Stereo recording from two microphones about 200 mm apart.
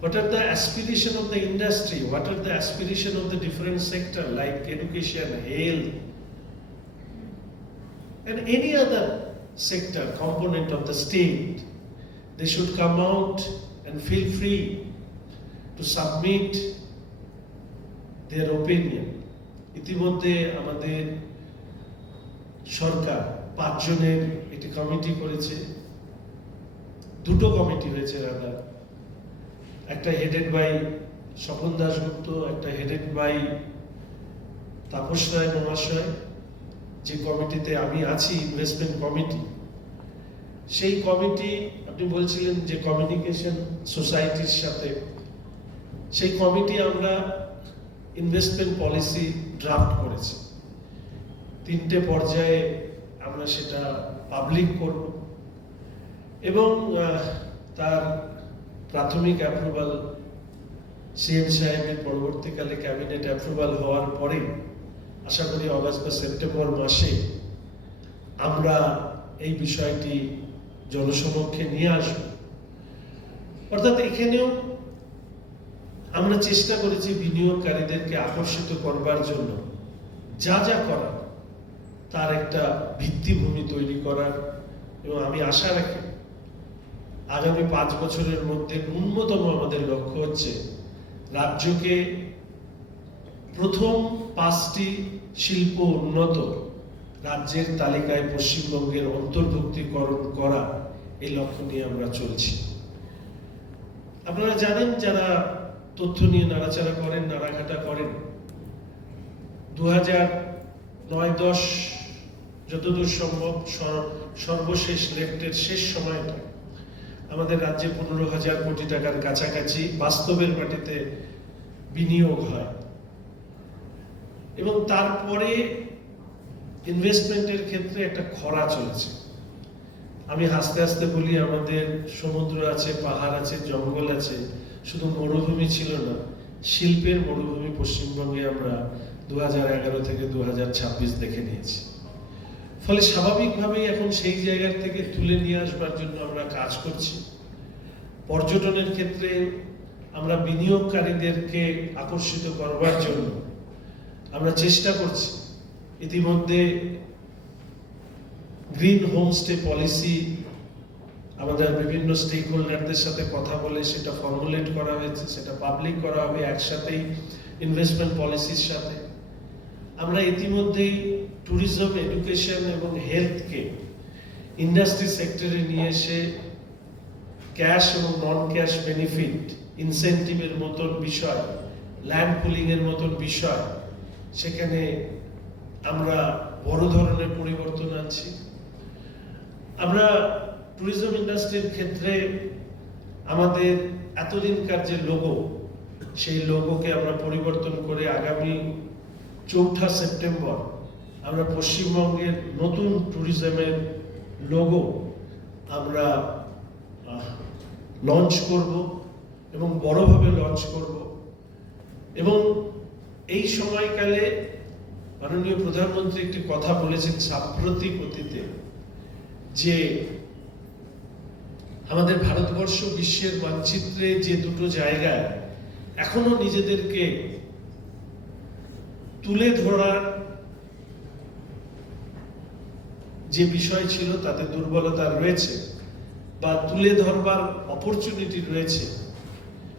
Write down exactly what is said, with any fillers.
What are the aspirations of the industry? What are the aspirations of the different sector like education, health, and any other sector component of the state? They should come out and feel free to submit their opinion. ইতিমধ্যে আমাদের সরকার পাঁচজনের একটি committee করেছে, দুটো committee হয়েছে রাদা, একটা headed by Swapan Dasgupta, একটা headed by Tapas Roy মহাশয়, যে কমিটিতে আমি আছি, ইনভেস্টমেন্ট কমিটি। সেই কমিটি আপনি বলছিলেন যে কমিউনিকেশন সোসাইটির সাথে, সেই কমিটি আমরা ইনভেস্টমেন্ট পলিসি ড্রাফট করেছি। তিনটে পর্যায়ে আমরা সেটা পাবলিক করব এবং তার প্রাথমিক অ্যাপ্রুভাল সিএম সাহেবের পরবর্তীকালে ক্যাবিনেট অ্যাপ্রুভাল হওয়ার পরে আশা করি অগাস্ট বা সেপ্টেম্বর মাসে আমরা এই বিষয়টি জনসমক্ষে নিয়ে আসব। অর্থাৎ এখানেও আমরা চেষ্টা করেছি বিনিয়োগকারীদেরকে আকর্ষিত করবার জন্য যা যা করার তার একটা ভিত্তিভূমি তৈরি করার, এবং আমি আশা রাখি আগামী পাঁচ বছরের মধ্যে ন্যূনতম আমাদের লক্ষ্য হচ্ছে রাজ্যকে প্রথম পাঁচটি শিল্প উন্নত রাজ্যের তালিকায় পশ্চিমবঙ্গের অন্তর্ভুক্তিকরণ করা, এই লক্ষ্য নিয়ে আমরা চলছি। আপনারা জানেন, যারা তথ্য নিয়ে নাড়াচাড়া করেন, নাড়াঘাটা করেন, দু হাজার নয় দশ যতদূর সম্ভব সর্বশেষ লেফটের শেষ সময়টা আমাদের রাজ্যে পনেরো হাজার কোটি টাকার কাছাকাছি বাস্তবের মাটিতে বিনিয়োগ হয়, এবং তারপরে ইনভেস্টমেন্টের ক্ষেত্রে একটা খরা চলছে। আমি হাসতে হাসতে বলি, আমাদের সমুদ্র আছে, পাহাড় আছে, জঙ্গল আছে, শুধু মরুভূমি ছিল না, শিল্পের মরুভূমি পশ্চিমবঙ্গে আমরা দু হাজার এগারো থেকে দু হাজার ছাব্বিশ দেখে নিয়েছি। ফলে স্বাভাবিকভাবেই এখন সেই জায়গার থেকে তুলে নিয়ে আসবার জন্য আমরা কাজ করছি। পর্যটনের ক্ষেত্রে আমরা বিনিয়োগকারীদেরকে আকর্ষিত করবার জন্য আমরা চেষ্টা করছি। ইতিমধ্যে গ্রিন হোমস্টে পলিসি আমাদের বিভিন্ন স্টেক হোল্ডারদের সাথে কথা বলে সেটা ফর্মুলেট করা হয়েছে, সেটা পাবলিক করা হবে একসাথেই ইনভেস্টমেন্ট পলিসির সাথে। আমরা ইতিমধ্যেই ট্যুরিজম, এডুকেশন এবং হেলথকে ইন্ডাস্ট্রি সেক্টরে নিয়ে এসে ক্যাশ এবং নন ক্যাশ বেনিফিট, ইনসেন্টিভের মতন বিষয়, ল্যান্ড পুলিং এর মতন বিষয়, সেখানে আমরা বড় ধরনের পরিবর্তন আনছি। আমরা ট্যুরিজম ইন্ডাস্ট্রির ক্ষেত্রে আমাদের এতদিনকার যে লোগো, সেই লোগোকে আমরা পরিবর্তন করে আগামী চৌঠা সেপ্টেম্বর আমরা পশ্চিমবঙ্গের নতুন ট্যুরিজমের লোগো আমরা লঞ্চ করব এবং বড়ভাবে লঞ্চ করব। এবং এই সময়কালে মাননীয় প্রধানমন্ত্রী একটি কথা বলেছেন সাম্প্রতিক অতীতে, যে আমাদের ভারতবর্ষ বিশ্বের মানচিত্রে যে দুটো জায়গায় এখনো নিজেদেরকে তুলে ধরার যে বিষয় ছিল তাতে দুর্বলতা রয়েছে বা তুলে ধরবার অপরচুনিটি রয়েছে,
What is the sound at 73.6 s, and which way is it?
A man's voice, 40° right (ahead or behind).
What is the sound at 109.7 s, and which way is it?
A man's voice, 40° right (ahead or behind).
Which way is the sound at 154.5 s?
40° right (ahead or behind).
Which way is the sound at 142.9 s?
40° right (ahead or behind).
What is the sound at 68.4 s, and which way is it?
A man's voice, 40° right (ahead or behind).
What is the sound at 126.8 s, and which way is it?
A man's voice, 40° right (ahead or behind).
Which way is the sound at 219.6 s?
40° right (ahead or behind).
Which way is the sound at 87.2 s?
40° right (ahead or behind).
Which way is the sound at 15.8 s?
40° right (ahead or behind).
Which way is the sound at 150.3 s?
40° right (ahead or behind).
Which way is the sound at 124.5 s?
40° right (ahead or behind).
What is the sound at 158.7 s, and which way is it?
A man's voice, 40° right (ahead or behind).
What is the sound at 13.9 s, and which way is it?
A man's voice, 40° right (ahead or behind).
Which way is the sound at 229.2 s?
40° right (ahead or behind).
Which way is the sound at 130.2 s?
40° right (ahead or behind).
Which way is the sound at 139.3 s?
40° right (ahead or behind).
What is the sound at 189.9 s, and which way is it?
A man's voice, 40° right (ahead or behind).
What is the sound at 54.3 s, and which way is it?
A man's voice, 40° right (ahead or behind).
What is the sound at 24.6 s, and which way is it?
A man's voice, 40° right (ahead or behind).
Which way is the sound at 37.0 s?
40° right (ahead or behind).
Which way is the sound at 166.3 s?
40° right (ahead or behind).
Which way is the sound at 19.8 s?
40° right (ahead or behind).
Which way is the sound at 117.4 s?
40° right (ahead or behind).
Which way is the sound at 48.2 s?
40° right (ahead or behind).